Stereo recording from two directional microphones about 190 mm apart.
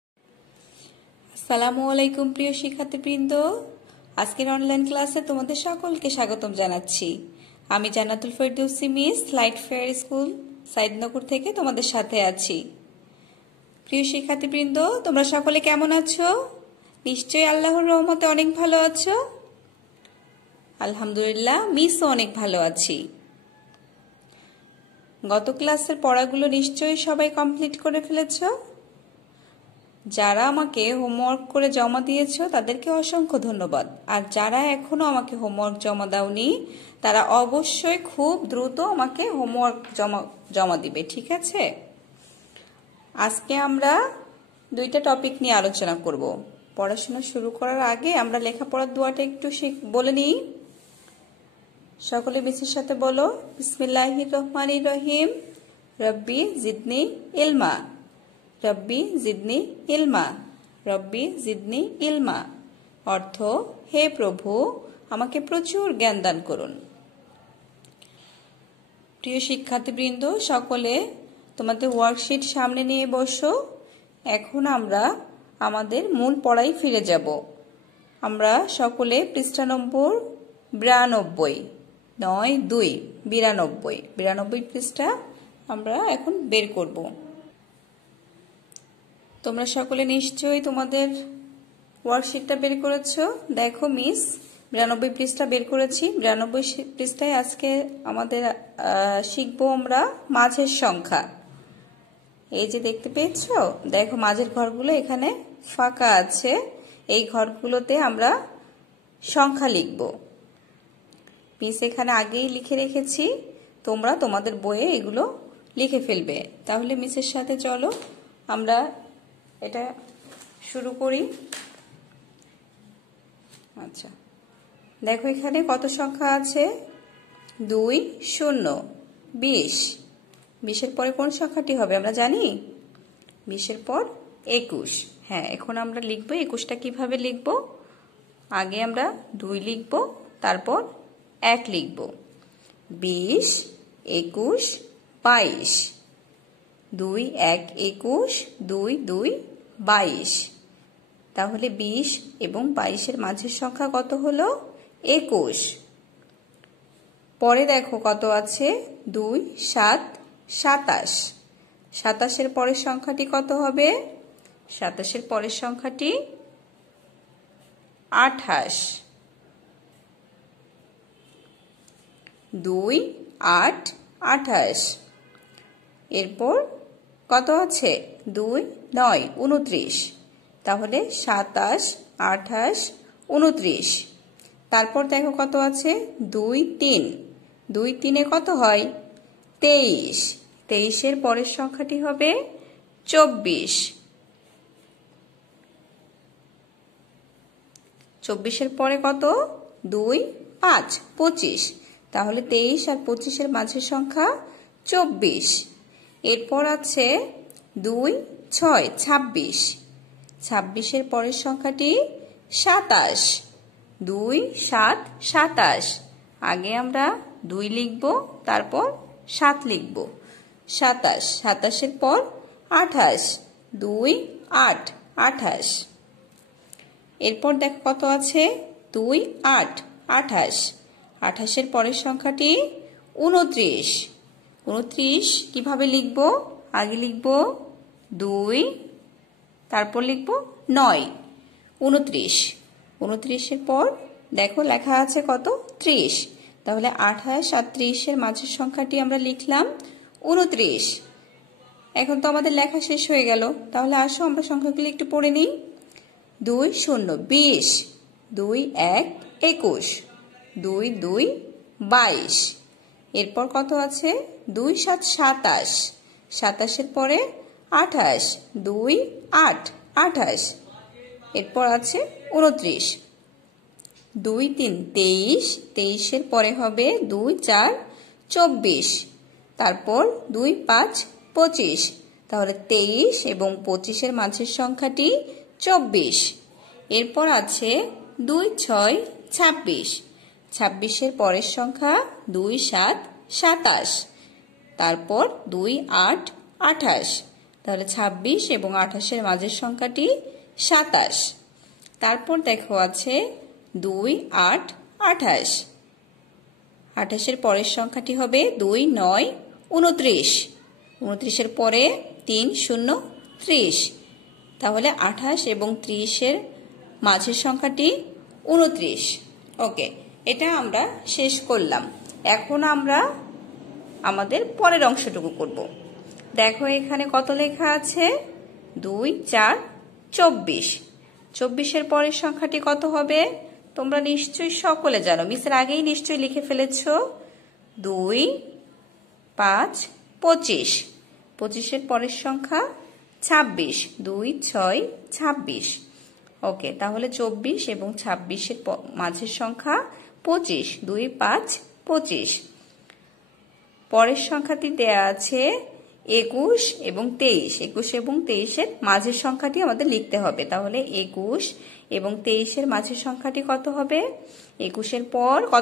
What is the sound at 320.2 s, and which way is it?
A woman's voice, 35° left (ahead or behind).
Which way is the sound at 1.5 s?
25° left (ahead or behind).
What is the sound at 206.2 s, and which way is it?
A woman's voice, 20° left (ahead or behind).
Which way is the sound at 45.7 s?
20° left (ahead or behind).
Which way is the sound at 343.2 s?
10° left (ahead or behind).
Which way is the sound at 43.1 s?
25° left (ahead or behind).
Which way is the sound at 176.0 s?
15° left (ahead or behind).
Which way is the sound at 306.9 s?
30° left (ahead or behind).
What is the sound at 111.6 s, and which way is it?
A woman's voice, 15° left (ahead or behind).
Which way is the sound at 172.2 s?
15° left (ahead or behind).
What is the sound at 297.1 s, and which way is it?
A woman's voice, 25° left (ahead or behind).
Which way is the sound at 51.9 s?
15° left (ahead or behind).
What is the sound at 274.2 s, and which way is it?
Speech, 20° left (ahead or behind).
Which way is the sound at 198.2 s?
5° left (ahead or behind).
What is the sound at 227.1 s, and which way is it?
A woman's voice, 25° left (ahead or behind).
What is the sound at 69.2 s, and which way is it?
A woman's voice, 25° left (ahead or behind).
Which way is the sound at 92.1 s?
15° left (ahead or behind).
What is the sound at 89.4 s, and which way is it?
A woman's voice, 25° left (ahead or behind).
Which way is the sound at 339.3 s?
10° right (ahead or behind).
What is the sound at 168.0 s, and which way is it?
A woman's voice, 10° right (ahead or behind).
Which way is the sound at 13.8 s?
25° left (ahead or behind).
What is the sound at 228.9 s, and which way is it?
A woman's voice, 25° left (ahead or behind).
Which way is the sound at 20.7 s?
25° left (ahead or behind).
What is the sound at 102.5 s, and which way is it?
A woman's voice, 20° left (ahead or behind).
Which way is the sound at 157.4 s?
15° left (ahead or behind).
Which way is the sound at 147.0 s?
10° left (ahead or behind).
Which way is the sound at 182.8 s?
15° left (ahead or behind).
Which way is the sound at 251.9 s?
20° left (ahead or behind).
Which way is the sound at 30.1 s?
25° left (ahead or behind).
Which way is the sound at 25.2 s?
25° left (ahead or behind).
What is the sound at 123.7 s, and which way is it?
A woman's voice, 20° left (ahead or behind).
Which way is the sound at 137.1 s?
5° right (ahead or behind).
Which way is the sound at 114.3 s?
15° left (ahead or behind).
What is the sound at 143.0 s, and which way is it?
A woman's voice, 15° left (ahead or behind).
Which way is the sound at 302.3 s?
25° left (ahead or behind).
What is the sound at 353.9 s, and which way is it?
Speech, 10° left (ahead or behind).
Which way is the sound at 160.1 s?
15° left (ahead or behind).